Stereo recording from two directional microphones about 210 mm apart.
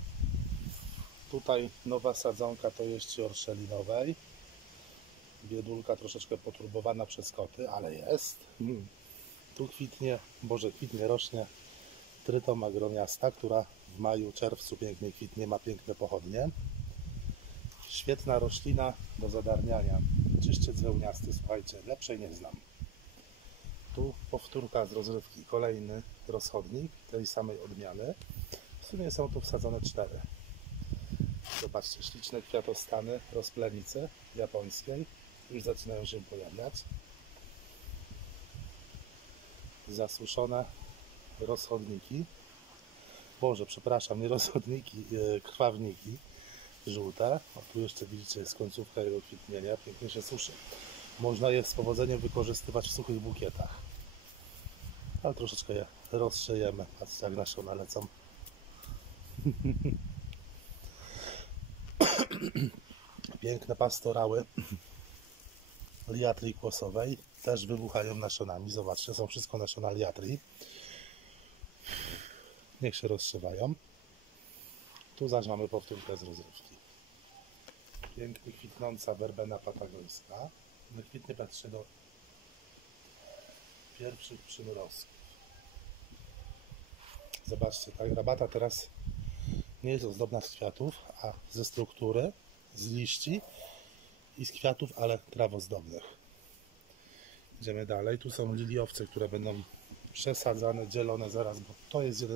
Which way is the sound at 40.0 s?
35° right (ahead or behind).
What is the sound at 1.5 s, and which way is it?
Speech, 25° right (ahead or behind).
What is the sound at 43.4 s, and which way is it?
Speech, 30° right (ahead or behind).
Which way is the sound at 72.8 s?
30° right (ahead or behind).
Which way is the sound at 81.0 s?
35° right (ahead or behind).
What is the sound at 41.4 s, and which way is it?
Speech, 35° right (ahead or behind).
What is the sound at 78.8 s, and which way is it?
Speech, 40° right (ahead or behind).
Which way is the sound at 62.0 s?
25° right (ahead or behind).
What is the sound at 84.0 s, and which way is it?
Speech, 35° right (ahead or behind).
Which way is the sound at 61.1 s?
30° right (ahead or behind).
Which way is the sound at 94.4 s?
35° right (ahead or behind).